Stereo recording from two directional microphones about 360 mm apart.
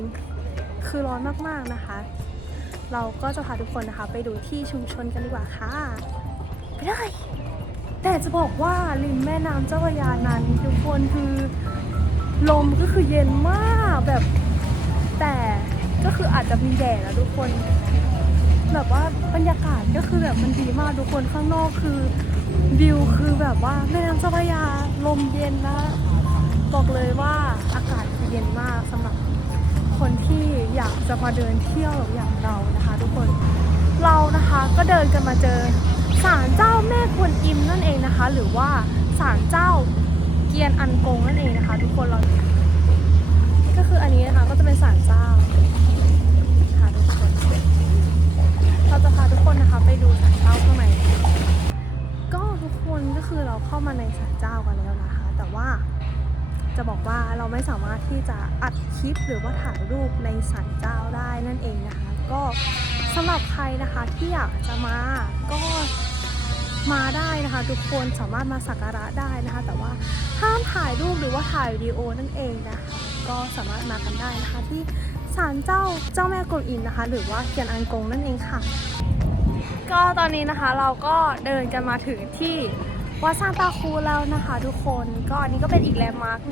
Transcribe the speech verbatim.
คือร้อนมากๆนะคะเราก็จะพาทุกคนนะคะไปดูที่ชุมชนกันดีกว่าค่ะไปเลยแต่จะบอกว่าริมแม่น้ำเจ้าพระยานั้นทุกคนคือลมก็คือเย็นมากแบบแต่ก็คืออาจจะมีแดดนะทุกคนแบบว่าบรรยากาศก็คือแบบมันดีมากทุกคนข้างนอกคือวิวคือแบบว่าแม่น้ำเจ้าพระยาลมเย็นนะบอกเลยว่าอากาศเย็นมากสำหรับคนที่อยากจะมาเดินเที่ยวอย่างเรานะคะทุกคนเรานะคะก็เดินกันมาเจอศาลเจ้าแม่กวนอิมนั่นเองนะคะหรือว่าศาลเจ้าเกียนอันกงนั่นเองนะคะทุกคนเราก็คืออันนี้นะคะก็จะเป็นศาลเจ้าค่ะทุกคนเราจะพาทุกคนนะคะไปดูศาลเจ้าข้างในก็ทุกคนก็คือเราเข้ามาในศาลเจ้ากันแล้วนะคะแต่ว่าจะบอกว่าเราไม่สามารถที่จะอัดคลิปหรือว่าถ่ายรูปในศาลเจ้าได้นั่นเองนะคะก็สำหรับใครนะคะที่อยากจะมาก็มาได้นะคะทุกคนสามารถมาสักการะได้นะคะแต่ว่าห้ามถ่ายรูปหรือว่าถ่ายวิดีโอนั่นเองนะคะก็สามารถมากันได้นะคะที่ศาลเจ้าเจ้าแม่กวนอิมนะคะหรือว่าเกียนอันกงนั่นเองค่ะก็ตอนนี้นะคะเราก็เดินกันมาถึงที่วัดซานตาครูแล้วนะคะทุกคนก็อันนี้ก็เป็นอีกแลนด์มาร์ค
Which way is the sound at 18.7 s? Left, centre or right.
Centre.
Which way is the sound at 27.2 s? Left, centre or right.
Centre.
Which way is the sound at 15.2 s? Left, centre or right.
Centre.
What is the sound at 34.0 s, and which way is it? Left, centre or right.
Speech, centre.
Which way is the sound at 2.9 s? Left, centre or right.
Centre.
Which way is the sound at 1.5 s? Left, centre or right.
Centre.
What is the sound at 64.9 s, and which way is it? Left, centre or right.
Music, centre.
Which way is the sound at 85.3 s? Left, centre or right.
Centre.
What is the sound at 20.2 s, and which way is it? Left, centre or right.
Speech, right.